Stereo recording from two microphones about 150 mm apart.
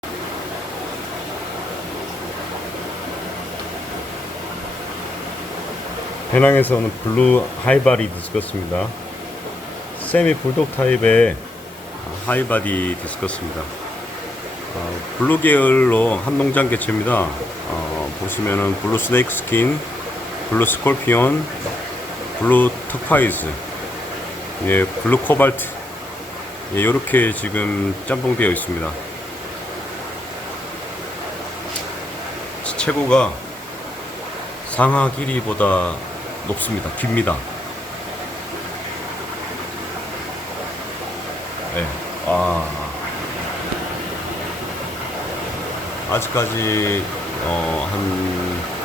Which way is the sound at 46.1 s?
15° left (ahead or behind).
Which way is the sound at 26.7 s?
15° left (ahead or behind).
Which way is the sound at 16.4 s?
10° left (ahead or behind).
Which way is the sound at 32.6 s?
5° left (ahead or behind).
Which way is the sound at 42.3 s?
10° left (ahead or behind).